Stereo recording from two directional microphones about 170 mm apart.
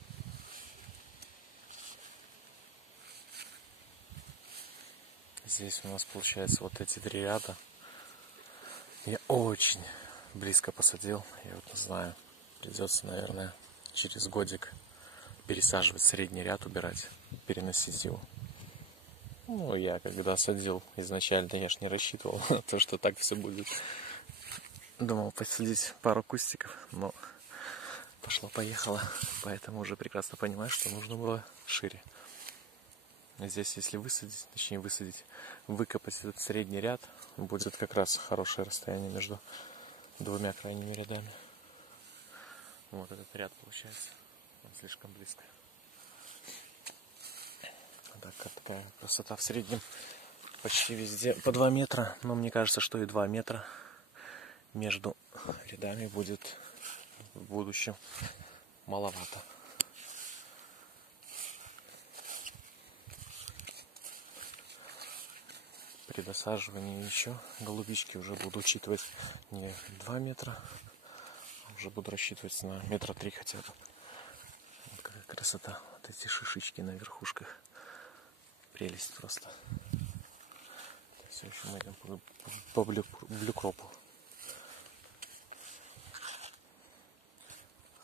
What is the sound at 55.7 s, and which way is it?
Speech, 55° left (ahead or behind).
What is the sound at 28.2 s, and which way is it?
Speech, 30° left (ahead or behind).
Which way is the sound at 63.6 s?
65° right (ahead or behind).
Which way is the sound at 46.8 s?
65° right (ahead or behind).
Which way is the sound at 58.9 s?
25° left (ahead or behind).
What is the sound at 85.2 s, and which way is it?
Biting, 45° right (ahead or behind).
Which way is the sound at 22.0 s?
25° left (ahead or behind).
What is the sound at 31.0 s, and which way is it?
Speech, 15° left (ahead or behind).